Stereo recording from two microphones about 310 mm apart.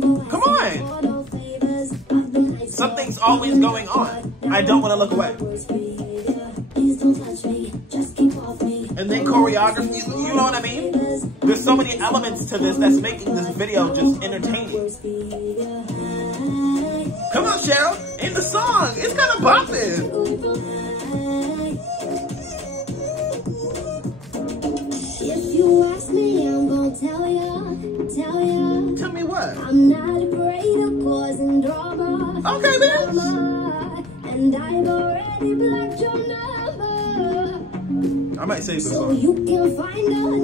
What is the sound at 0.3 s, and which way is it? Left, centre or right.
Music, centre.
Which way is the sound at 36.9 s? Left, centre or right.
Centre.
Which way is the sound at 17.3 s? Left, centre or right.
Centre.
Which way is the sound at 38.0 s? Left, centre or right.
Centre.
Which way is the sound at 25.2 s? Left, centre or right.
Left.